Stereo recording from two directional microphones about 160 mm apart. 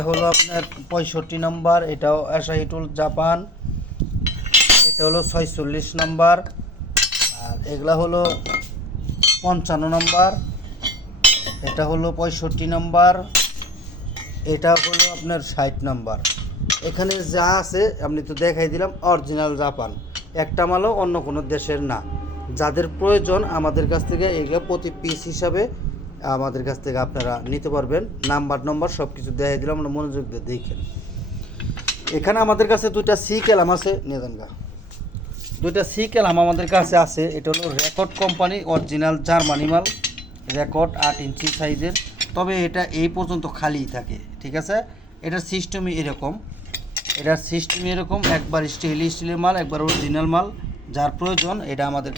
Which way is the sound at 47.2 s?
10° right (ahead or behind).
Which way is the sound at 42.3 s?
Centre (ahead or behind).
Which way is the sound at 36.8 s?
15° right (ahead or behind).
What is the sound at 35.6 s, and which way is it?
Speech, 10° right (ahead or behind).